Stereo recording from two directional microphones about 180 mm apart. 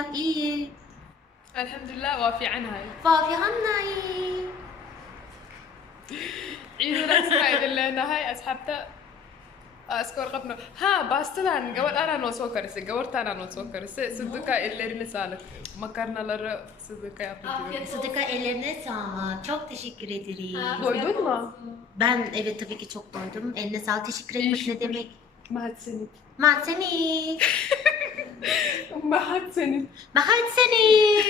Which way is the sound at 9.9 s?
Centre (ahead or behind).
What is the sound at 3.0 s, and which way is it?
Speech, 20° right (ahead or behind).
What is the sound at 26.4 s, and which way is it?
A woman's voice, 20° right (ahead or behind).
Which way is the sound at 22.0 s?
25° right (ahead or behind).